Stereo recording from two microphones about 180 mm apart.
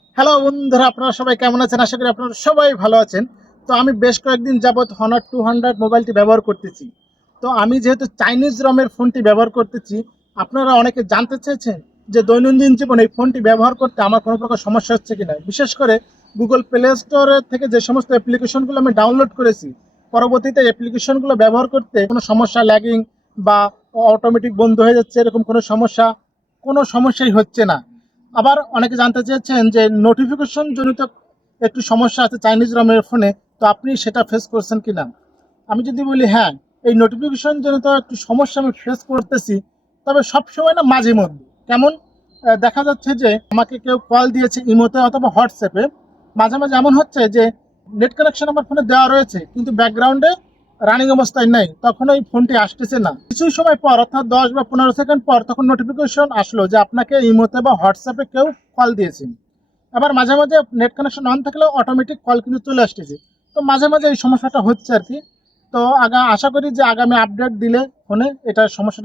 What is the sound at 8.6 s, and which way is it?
Speech, centre (ahead or behind).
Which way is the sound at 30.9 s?
25° left (ahead or behind).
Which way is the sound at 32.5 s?
25° left (ahead or behind).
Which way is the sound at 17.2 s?
25° left (ahead or behind).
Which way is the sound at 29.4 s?
25° left (ahead or behind).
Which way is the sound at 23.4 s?
Centre (ahead or behind).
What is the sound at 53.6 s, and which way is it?
Speech, 5° left (ahead or behind).